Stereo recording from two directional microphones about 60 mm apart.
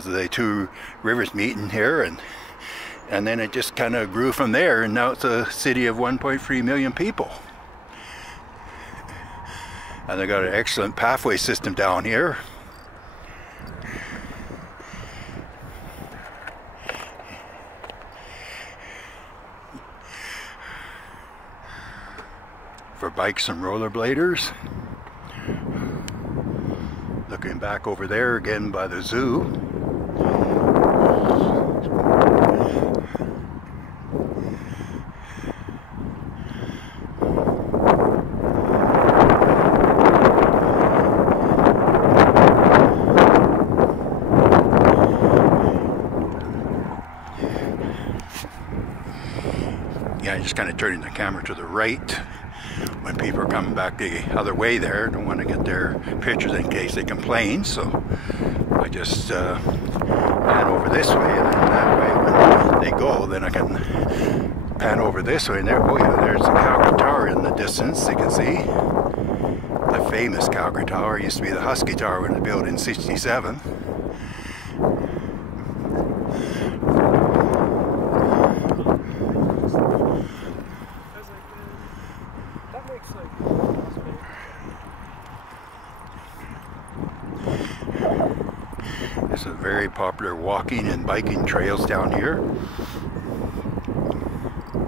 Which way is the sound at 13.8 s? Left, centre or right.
Centre.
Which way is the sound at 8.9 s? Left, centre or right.
Centre.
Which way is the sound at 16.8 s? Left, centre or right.
Left.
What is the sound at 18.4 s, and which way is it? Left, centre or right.
Snort, centre.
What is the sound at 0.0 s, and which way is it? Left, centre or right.
Speech, centre.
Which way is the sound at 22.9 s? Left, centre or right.
Centre.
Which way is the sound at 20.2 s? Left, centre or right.
Centre.